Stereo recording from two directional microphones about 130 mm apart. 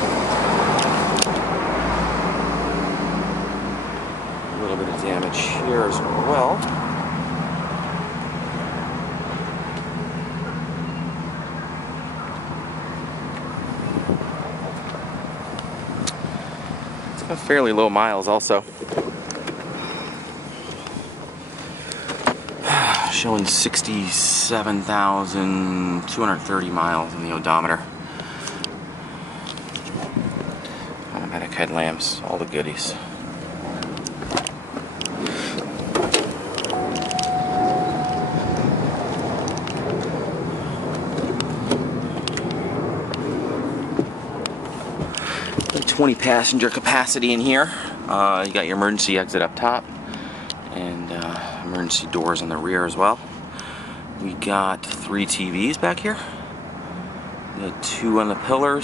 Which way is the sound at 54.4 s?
Centre (ahead or behind).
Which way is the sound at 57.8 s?
Centre (ahead or behind).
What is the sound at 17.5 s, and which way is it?
Speech, 5° right (ahead or behind).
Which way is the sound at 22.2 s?
15° right (ahead or behind).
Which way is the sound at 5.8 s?
25° left (ahead or behind).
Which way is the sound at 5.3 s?
5° left (ahead or behind).